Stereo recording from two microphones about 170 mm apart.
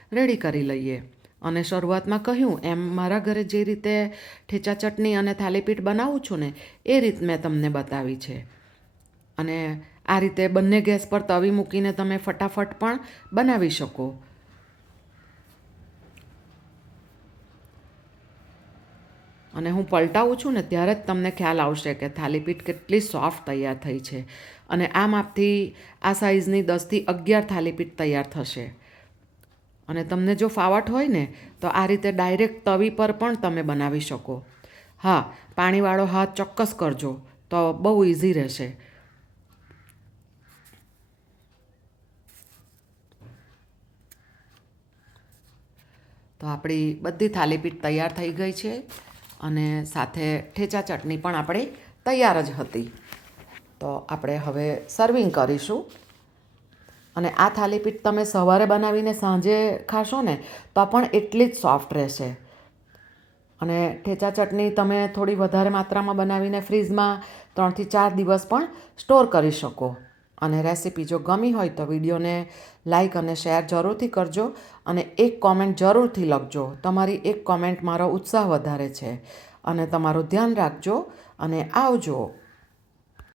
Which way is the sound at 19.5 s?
Centre (ahead or behind).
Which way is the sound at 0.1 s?
Centre (ahead or behind).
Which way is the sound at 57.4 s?
Centre (ahead or behind).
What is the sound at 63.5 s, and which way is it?
Speech, 10° left (ahead or behind).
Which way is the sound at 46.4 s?
5° left (ahead or behind).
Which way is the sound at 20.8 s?
5° right (ahead or behind).